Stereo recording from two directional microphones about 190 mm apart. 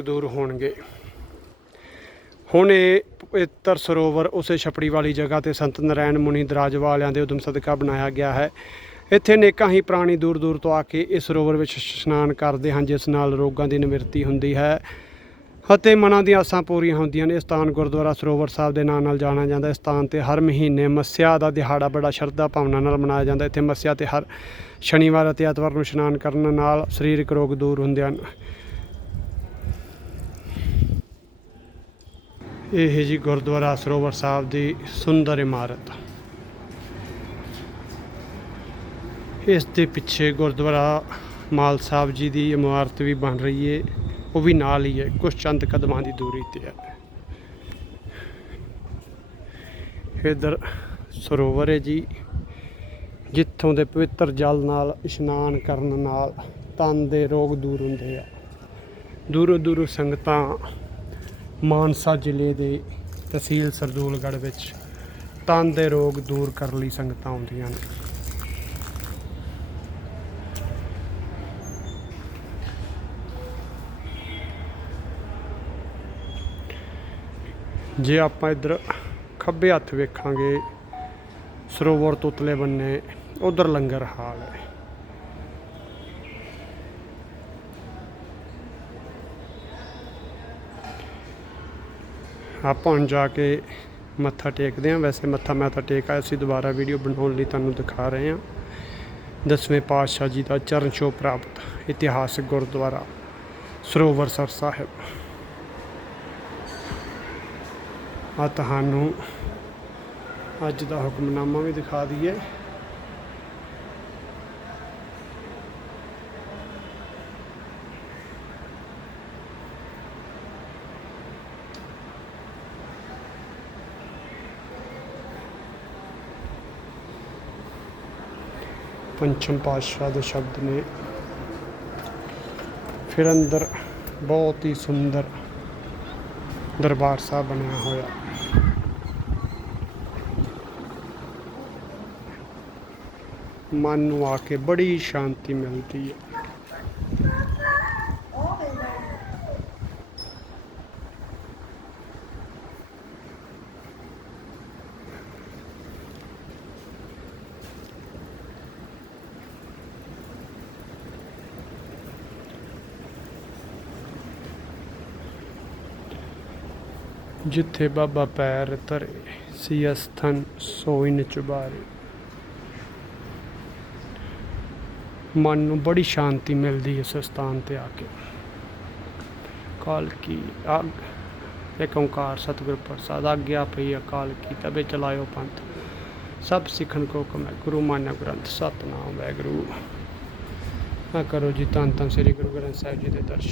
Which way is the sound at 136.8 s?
5° right (ahead or behind).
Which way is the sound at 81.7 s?
10° right (ahead or behind).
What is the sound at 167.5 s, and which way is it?
Speech, centre (ahead or behind).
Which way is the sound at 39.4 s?
5° left (ahead or behind).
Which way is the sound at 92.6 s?
Centre (ahead or behind).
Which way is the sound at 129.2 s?
Centre (ahead or behind).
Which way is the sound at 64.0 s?
Centre (ahead or behind).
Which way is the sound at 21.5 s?
Centre (ahead or behind).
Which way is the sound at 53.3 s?
5° left (ahead or behind).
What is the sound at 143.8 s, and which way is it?
Speech, centre (ahead or behind).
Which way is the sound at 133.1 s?
5° right (ahead or behind).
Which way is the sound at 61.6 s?
30° right (ahead or behind).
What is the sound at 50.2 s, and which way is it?
Speech, 10° right (ahead or behind).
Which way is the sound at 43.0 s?
5° left (ahead or behind).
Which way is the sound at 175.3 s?
5° left (ahead or behind).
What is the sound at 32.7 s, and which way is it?
Speech, centre (ahead or behind).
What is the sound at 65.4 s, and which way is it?
Speech, 10° right (ahead or behind).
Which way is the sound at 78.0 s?
10° right (ahead or behind).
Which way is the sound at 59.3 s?
5° right (ahead or behind).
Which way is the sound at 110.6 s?
Centre (ahead or behind).